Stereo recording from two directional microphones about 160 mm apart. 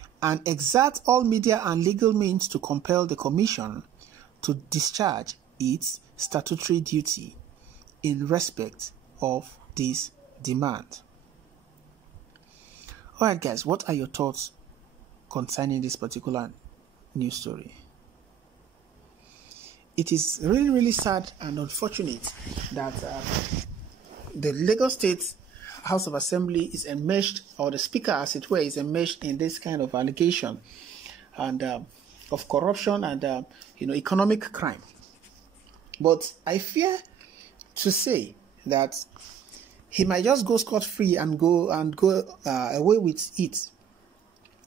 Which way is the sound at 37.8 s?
10° right (ahead or behind).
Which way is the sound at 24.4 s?
5° left (ahead or behind).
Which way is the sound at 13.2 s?
20° right (ahead or behind).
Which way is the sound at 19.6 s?
15° right (ahead or behind).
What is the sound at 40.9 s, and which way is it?
Speech, 15° right (ahead or behind).